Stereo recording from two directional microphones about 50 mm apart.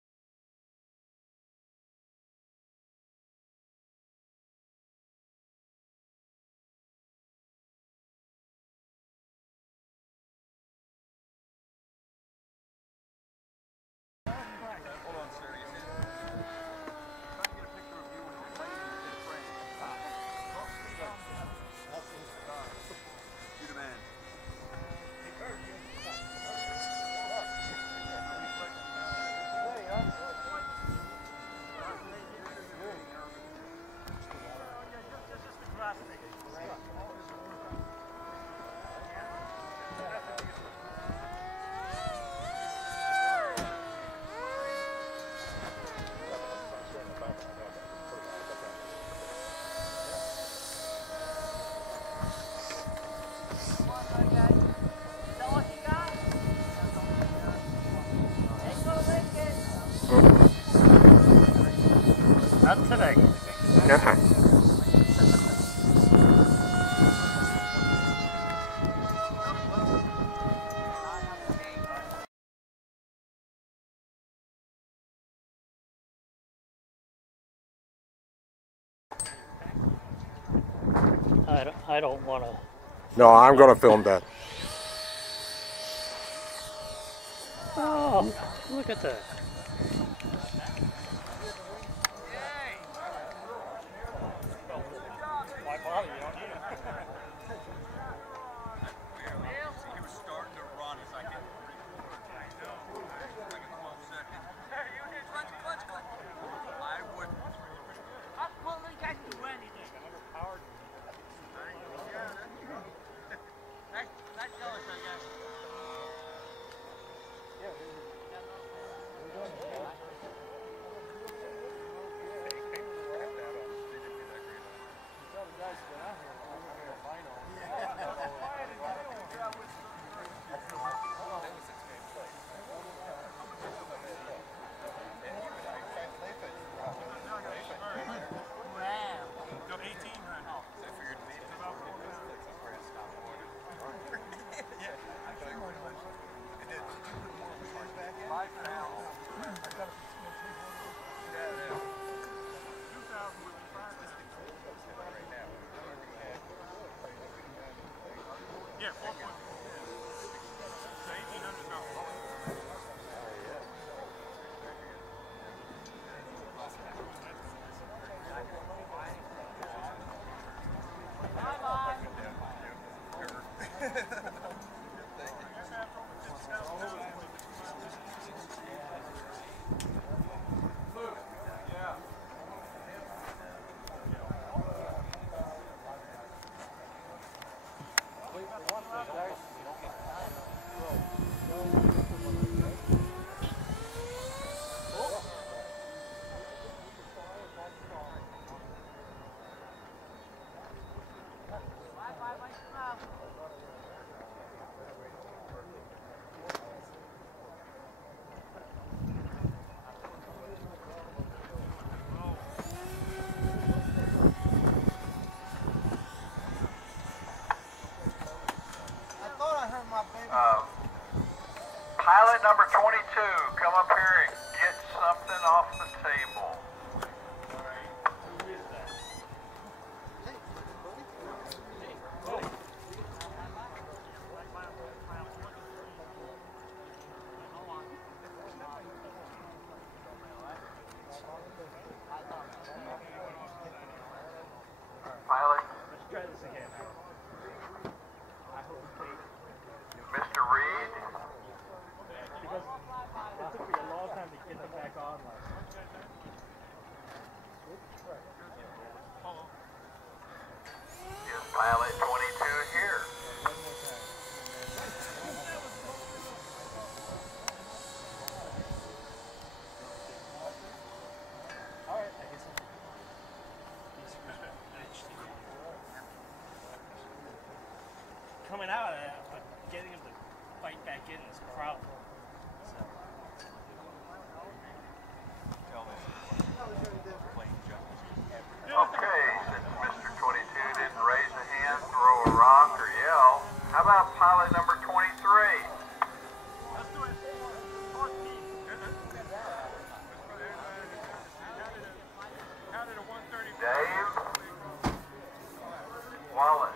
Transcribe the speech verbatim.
Hold on, sir. He's in. Trying to get a picture of you when you're playing in France. You the man. Just the last thing. Not today. Yeah. I don't, I don't want to. No, I'm going to film that. Oh, look at that. Yeah, four point four. So eighteen hundred dollars. Bye bye. Uh, pilot number twenty-two, come up here and get something off the table. Pilot. Let's try this again. Mister Reed. Because it took me a long time to get them back on last night. Is pilot twenty-two here? Alright, I guess coming out of that, but getting him to fight back in is a problem. So. Okay, since Mister twenty-two didn't raise a hand, throw a rock, or yell, how about pilot number twenty-three? Let's do it. fourteen. Counted a one thirty. Dave Wallace.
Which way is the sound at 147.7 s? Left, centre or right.
Centre.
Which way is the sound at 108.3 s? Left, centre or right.
Centre.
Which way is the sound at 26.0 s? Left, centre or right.
Left.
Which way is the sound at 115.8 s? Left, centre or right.
Centre.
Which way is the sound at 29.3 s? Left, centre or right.
Centre.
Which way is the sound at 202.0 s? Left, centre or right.
Centre.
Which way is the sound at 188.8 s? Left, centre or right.
Centre.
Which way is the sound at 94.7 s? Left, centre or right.
Centre.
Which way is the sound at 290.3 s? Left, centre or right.
Centre.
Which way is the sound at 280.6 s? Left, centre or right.
Centre.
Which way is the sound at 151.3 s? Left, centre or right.
Centre.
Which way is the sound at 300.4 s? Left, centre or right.
Centre.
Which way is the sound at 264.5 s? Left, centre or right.
Centre.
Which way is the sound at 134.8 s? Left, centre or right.
Centre.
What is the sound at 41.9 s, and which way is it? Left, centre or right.
Music, centre.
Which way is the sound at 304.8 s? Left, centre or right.
Centre.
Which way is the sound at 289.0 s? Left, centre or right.
Centre.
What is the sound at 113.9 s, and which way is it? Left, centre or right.
Vehicle, centre.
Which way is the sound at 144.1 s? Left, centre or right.
Centre.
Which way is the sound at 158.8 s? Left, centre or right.
Left.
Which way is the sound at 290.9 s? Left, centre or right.
Centre.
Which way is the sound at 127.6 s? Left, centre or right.
Centre.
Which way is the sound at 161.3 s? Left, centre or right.
Centre.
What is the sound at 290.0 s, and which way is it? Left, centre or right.
Radio, centre.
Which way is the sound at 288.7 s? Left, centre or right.
Centre.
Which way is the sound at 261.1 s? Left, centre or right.
Centre.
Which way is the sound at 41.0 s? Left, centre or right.
Centre.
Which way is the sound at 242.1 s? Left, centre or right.
Centre.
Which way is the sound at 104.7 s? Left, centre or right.
Centre.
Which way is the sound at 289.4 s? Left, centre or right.
Centre.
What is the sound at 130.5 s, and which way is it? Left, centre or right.
Music, centre.